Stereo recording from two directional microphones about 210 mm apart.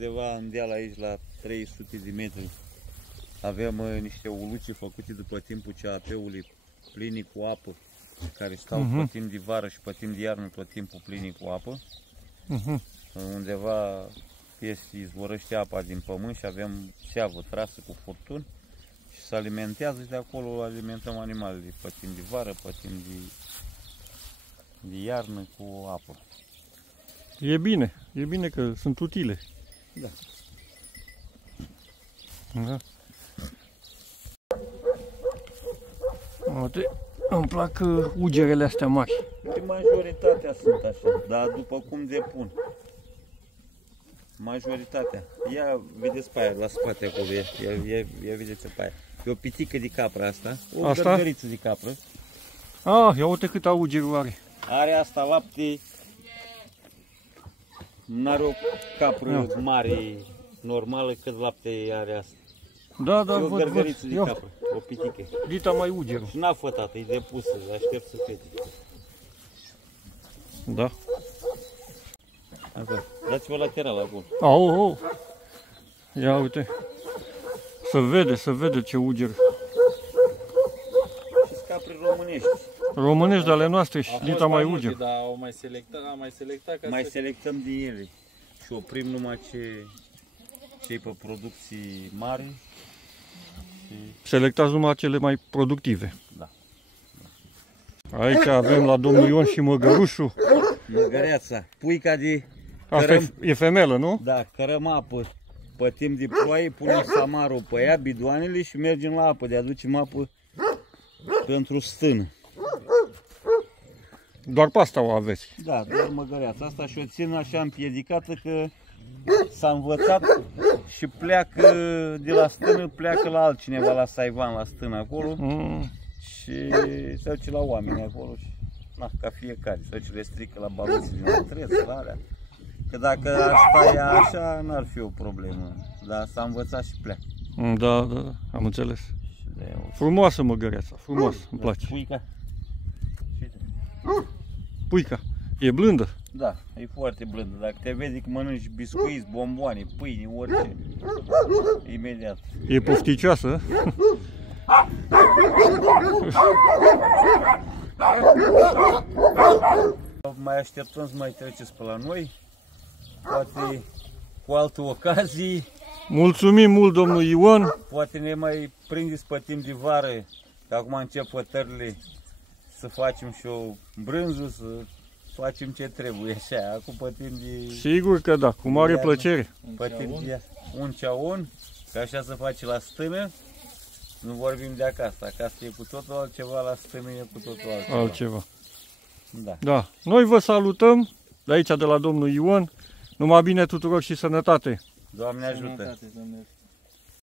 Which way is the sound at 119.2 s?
50° left (ahead or behind).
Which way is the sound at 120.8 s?
10° left (ahead or behind).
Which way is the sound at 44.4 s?
45° right (ahead or behind).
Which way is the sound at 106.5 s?
55° left (ahead or behind).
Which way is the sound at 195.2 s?
10° right (ahead or behind).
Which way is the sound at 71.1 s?
20° left (ahead or behind).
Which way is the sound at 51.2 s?
60° right (ahead or behind).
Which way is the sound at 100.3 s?
50° left (ahead or behind).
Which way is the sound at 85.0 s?
55° right (ahead or behind).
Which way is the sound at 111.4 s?
55° left (ahead or behind).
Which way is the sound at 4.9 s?
55° left (ahead or behind).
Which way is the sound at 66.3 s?
35° right (ahead or behind).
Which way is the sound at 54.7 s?
40° right (ahead or behind).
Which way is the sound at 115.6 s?
45° left (ahead or behind).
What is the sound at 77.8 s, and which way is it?
Speech, centre (ahead or behind).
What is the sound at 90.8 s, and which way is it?
Speech, 50° right (ahead or behind).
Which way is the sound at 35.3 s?
5° left (ahead or behind).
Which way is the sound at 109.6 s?
55° left (ahead or behind).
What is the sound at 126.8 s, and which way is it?
Speech, 10° left (ahead or behind).